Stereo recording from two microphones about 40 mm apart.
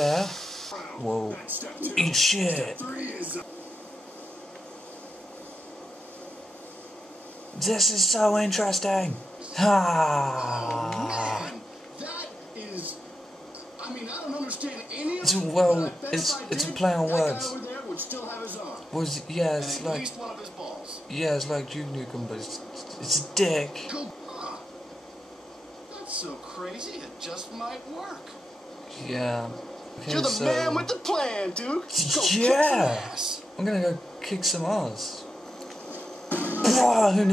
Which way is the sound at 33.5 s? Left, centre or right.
Centre.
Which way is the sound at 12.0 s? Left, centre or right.
Right.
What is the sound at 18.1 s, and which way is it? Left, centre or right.
Speech, left.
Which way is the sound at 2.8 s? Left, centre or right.
Right.